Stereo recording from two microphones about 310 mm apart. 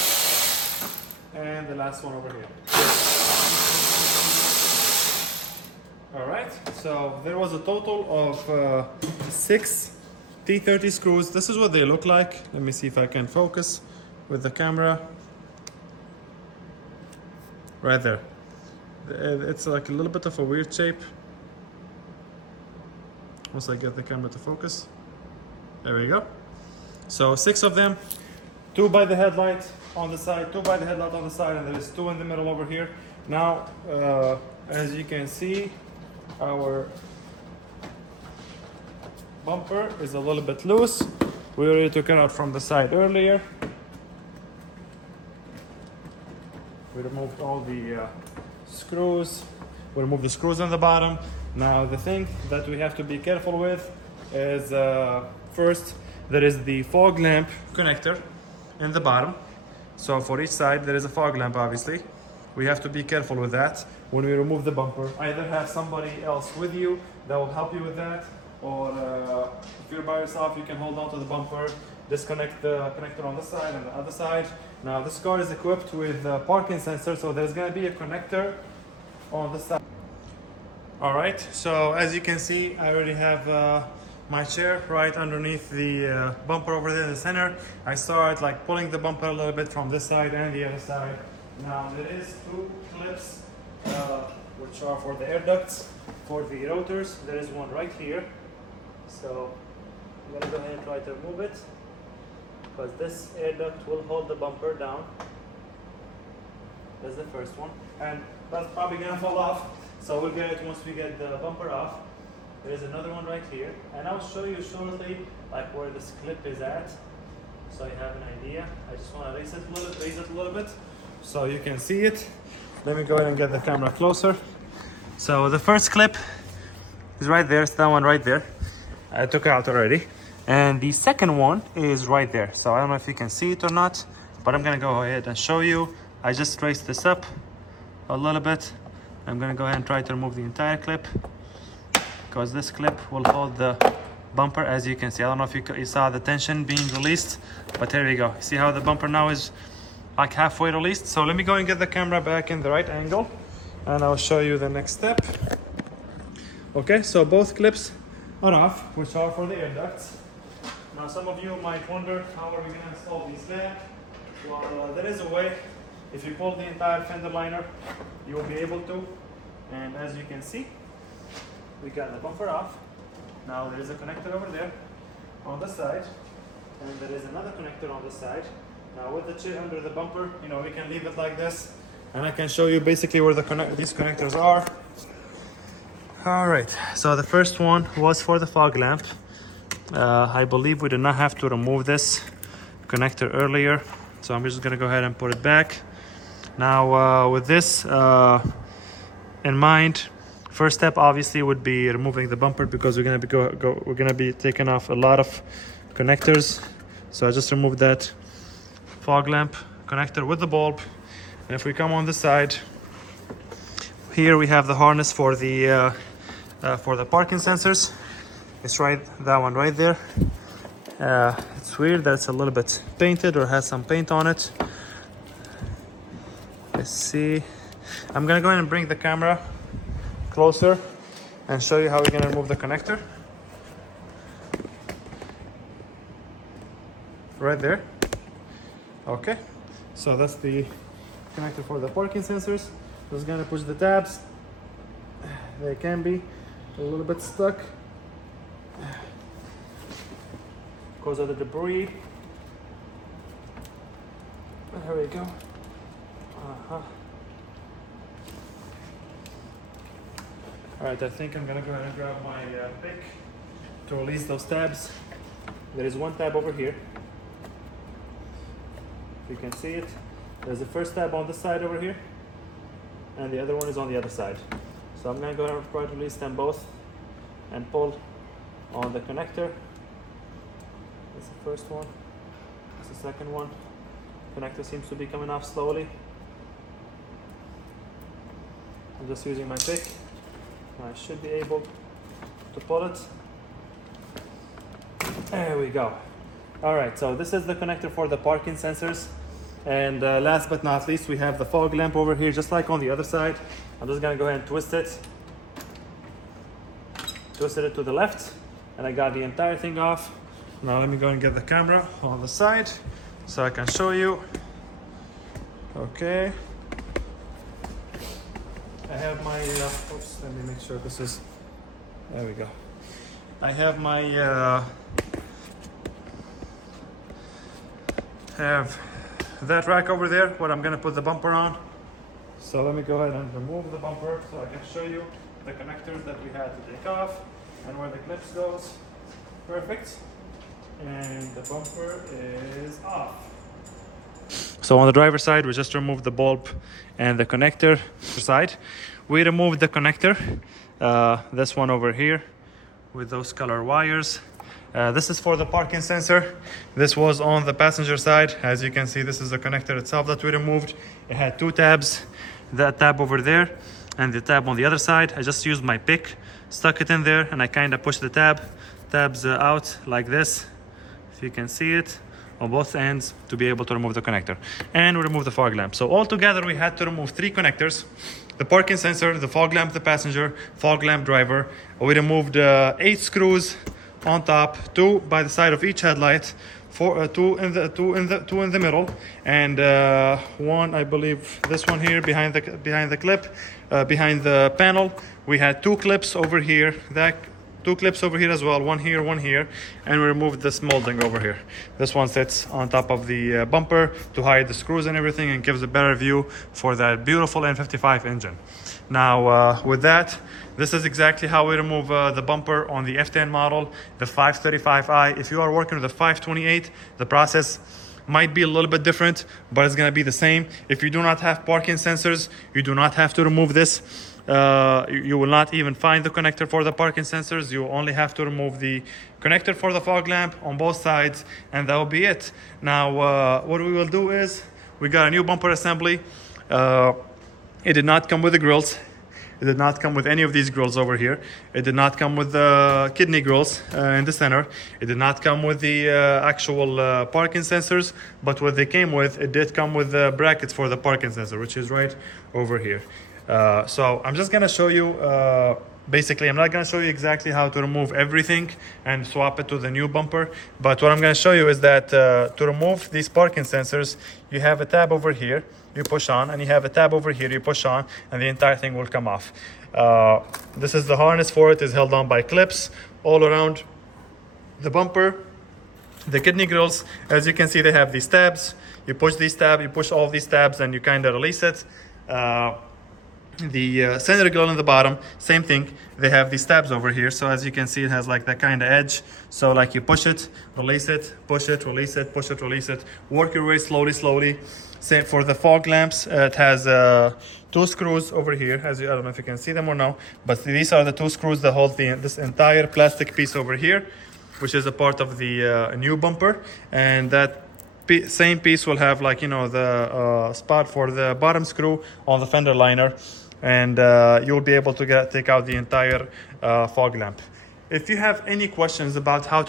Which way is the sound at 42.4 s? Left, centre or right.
Centre.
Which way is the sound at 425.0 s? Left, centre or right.
Centre.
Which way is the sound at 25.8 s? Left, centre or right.
Centre.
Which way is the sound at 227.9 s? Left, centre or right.
Centre.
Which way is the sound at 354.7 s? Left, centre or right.
Centre.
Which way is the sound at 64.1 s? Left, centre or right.
Right.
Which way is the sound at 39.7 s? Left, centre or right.
Right.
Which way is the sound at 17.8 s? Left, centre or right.
Centre.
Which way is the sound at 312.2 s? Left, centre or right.
Centre.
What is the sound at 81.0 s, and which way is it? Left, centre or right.
A man's voice, centre.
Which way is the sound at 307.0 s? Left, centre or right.
Centre.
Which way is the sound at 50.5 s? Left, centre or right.
Centre.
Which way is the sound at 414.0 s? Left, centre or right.
Centre.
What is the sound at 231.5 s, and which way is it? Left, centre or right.
Speech, centre.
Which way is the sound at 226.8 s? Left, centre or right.
Centre.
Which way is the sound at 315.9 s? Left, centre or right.
Centre.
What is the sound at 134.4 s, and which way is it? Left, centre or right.
Speech, centre.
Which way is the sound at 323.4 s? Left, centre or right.
Centre.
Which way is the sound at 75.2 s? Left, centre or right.
Centre.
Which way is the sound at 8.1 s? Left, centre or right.
Right.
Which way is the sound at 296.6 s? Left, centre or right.
Centre.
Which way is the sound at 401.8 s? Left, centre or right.
Centre.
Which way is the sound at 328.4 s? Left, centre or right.
Centre.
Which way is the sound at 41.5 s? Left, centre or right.
Right.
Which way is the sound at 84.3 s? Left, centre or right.
Centre.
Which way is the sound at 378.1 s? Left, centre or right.
Centre.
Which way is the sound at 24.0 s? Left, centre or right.
Centre.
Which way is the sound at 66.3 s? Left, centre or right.
Centre.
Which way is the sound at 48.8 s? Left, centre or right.
Centre.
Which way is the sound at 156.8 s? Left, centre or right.
Centre.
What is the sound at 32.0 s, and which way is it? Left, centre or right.
Speech, right.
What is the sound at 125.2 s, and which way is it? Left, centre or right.
Speech, centre.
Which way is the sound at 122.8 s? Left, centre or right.
Centre.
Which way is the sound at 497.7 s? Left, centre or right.
Centre.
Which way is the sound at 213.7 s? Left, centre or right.
Centre.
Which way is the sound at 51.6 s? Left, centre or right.
Right.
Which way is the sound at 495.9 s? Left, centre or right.
Centre.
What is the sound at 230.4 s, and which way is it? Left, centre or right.
Speech, centre.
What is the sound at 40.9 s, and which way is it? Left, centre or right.
Speech, centre.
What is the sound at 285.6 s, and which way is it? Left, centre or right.
A man's voice, centre.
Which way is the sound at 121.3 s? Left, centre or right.
Right.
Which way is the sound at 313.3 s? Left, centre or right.
Centre.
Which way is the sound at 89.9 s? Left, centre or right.
Right.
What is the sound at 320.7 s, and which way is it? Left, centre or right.
A man's voice, centre.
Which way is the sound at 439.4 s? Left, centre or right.
Centre.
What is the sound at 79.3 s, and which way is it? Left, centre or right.
A man's voice, centre.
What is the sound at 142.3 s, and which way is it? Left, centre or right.
Speech, centre.